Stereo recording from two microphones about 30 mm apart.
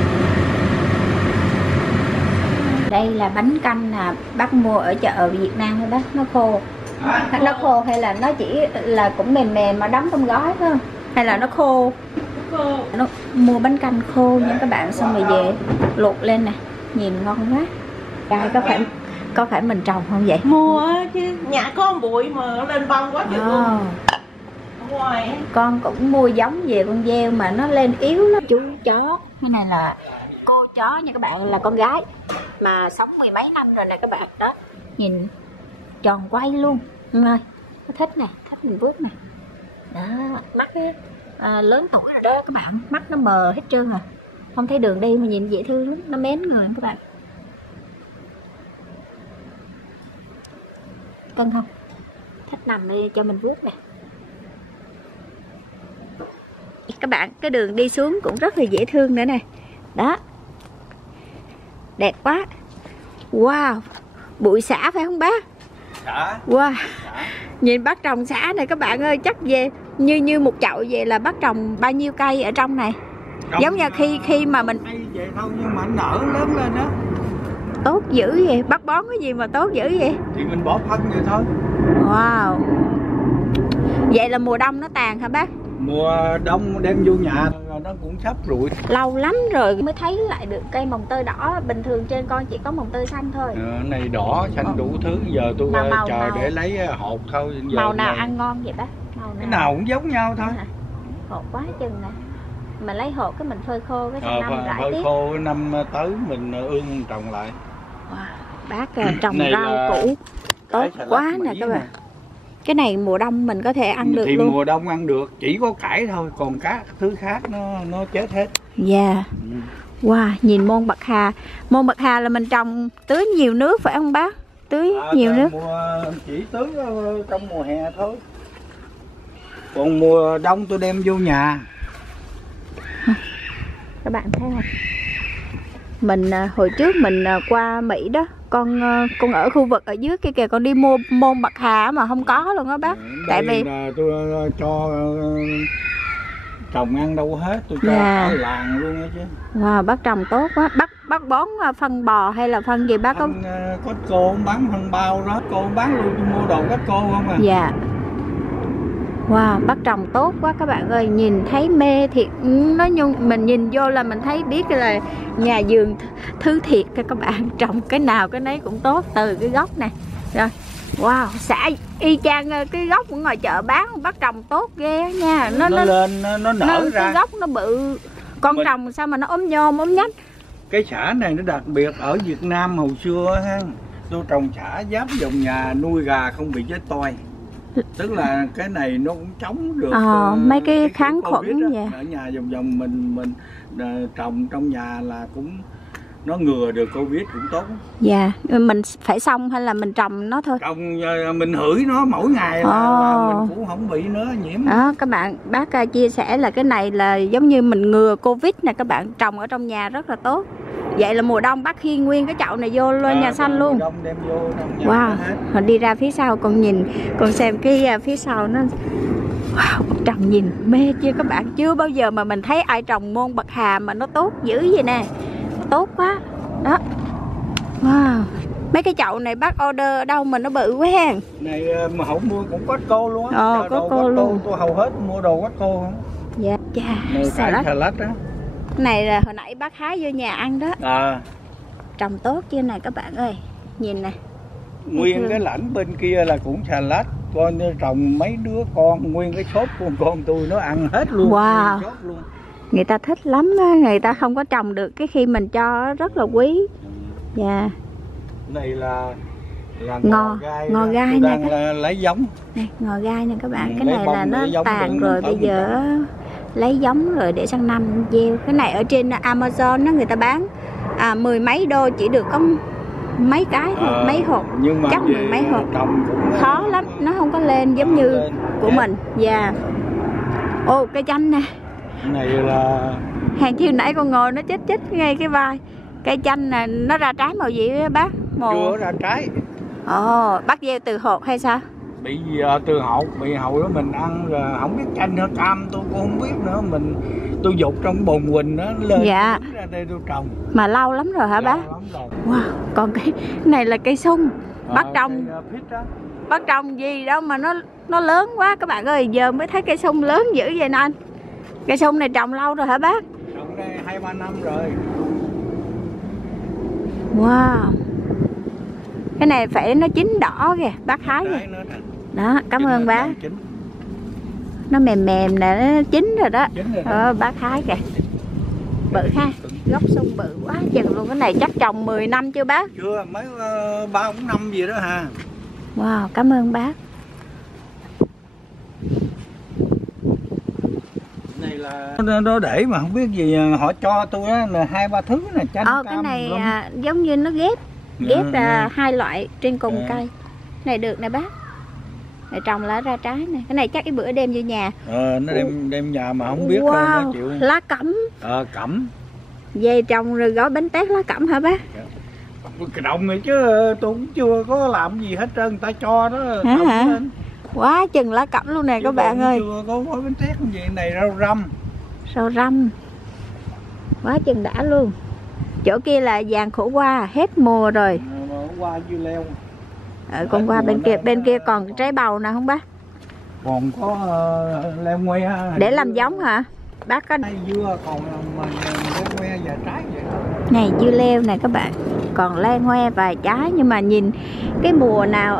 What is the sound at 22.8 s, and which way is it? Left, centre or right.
A woman's voice, centre.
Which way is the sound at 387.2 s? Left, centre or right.
Centre.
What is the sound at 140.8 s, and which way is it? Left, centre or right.
Speech, centre.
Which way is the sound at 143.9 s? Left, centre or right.
Left.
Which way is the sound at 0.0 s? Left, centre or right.
Centre.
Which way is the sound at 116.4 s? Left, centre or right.
Right.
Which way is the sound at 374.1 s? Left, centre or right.
Left.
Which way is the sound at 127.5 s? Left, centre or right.
Centre.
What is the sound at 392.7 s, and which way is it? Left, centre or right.
Speech, centre.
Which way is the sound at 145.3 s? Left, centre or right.
Centre.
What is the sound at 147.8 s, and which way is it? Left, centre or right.
Speech, centre.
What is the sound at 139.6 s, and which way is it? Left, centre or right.
Speech, right.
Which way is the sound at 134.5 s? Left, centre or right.
Left.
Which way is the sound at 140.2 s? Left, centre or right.
Centre.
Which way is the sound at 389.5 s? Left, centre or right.
Centre.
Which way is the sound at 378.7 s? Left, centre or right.
Right.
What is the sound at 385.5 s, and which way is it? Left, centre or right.
Speech, centre.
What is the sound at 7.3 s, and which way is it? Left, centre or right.
A woman's voice, centre.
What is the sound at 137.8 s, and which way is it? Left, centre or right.
A woman's voice, right.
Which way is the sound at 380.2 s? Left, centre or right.
Centre.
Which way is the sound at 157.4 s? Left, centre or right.
Centre.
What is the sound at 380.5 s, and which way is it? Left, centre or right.
A woman's voice, centre.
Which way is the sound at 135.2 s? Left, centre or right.
Centre.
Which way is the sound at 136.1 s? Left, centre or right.
Centre.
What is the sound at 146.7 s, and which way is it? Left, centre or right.
Speech, centre.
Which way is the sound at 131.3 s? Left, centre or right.
Left.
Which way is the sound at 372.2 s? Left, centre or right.
Centre.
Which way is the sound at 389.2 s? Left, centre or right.
Centre.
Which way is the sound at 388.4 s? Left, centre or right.
Right.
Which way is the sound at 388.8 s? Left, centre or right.
Centre.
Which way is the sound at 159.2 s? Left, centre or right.
Centre.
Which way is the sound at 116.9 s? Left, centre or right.
Right.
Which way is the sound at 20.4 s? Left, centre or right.
Left.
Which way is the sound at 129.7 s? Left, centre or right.
Centre.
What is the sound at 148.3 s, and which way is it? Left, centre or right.
Speech, centre.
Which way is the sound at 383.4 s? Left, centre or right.
Centre.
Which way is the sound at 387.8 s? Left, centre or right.
Centre.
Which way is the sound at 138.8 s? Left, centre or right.
Centre.